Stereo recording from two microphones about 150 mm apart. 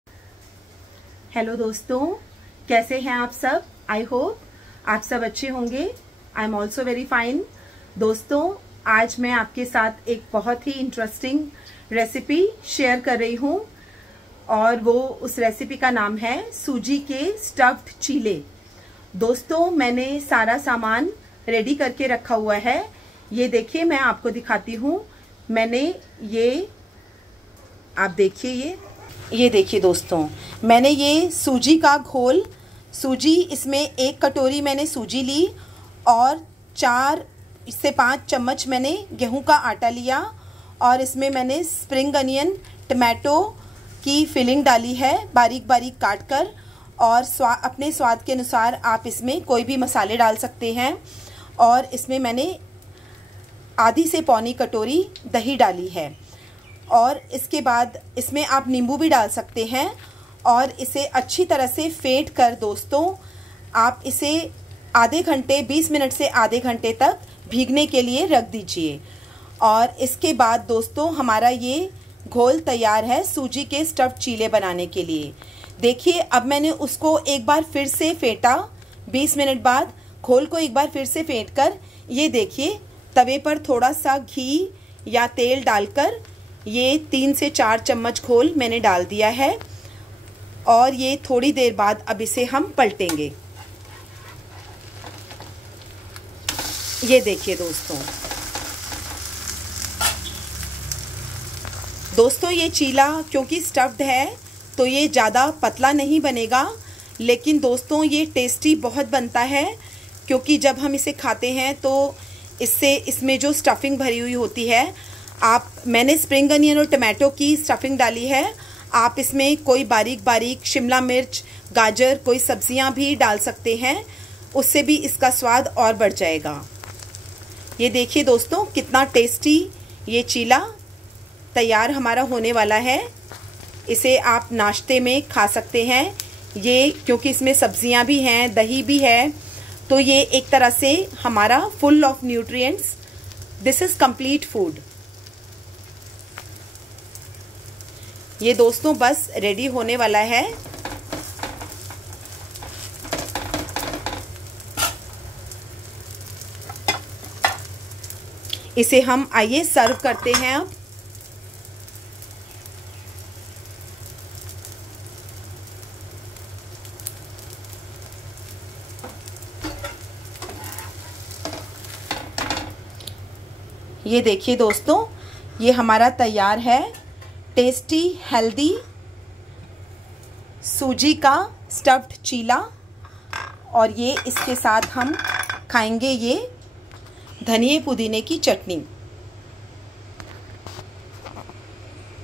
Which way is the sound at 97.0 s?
Centre (ahead or behind).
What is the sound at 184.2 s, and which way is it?
Dishes, 10° right (ahead or behind).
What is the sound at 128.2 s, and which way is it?
A woman's voice, 5° right (ahead or behind).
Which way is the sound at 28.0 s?
Centre (ahead or behind).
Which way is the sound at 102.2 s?
Centre (ahead or behind).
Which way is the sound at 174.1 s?
Centre (ahead or behind).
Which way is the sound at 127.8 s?
5° right (ahead or behind).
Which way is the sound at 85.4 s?
5° right (ahead or behind).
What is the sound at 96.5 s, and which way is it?
Sizzle, centre (ahead or behind).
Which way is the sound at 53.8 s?
5° right (ahead or behind).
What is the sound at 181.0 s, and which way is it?
A woman's voice, centre (ahead or behind).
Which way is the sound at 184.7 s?
10° left (ahead or behind).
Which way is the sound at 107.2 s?
Centre (ahead or behind).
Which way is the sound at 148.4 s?
5° right (ahead or behind).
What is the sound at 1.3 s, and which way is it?
A woman's voice, 5° right (ahead or behind).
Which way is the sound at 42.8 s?
Centre (ahead or behind).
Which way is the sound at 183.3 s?
5° left (ahead or behind).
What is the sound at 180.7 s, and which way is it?
A woman's voice, 15° right (ahead or behind).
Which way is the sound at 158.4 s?
Centre (ahead or behind).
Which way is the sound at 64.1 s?
5° right (ahead or behind).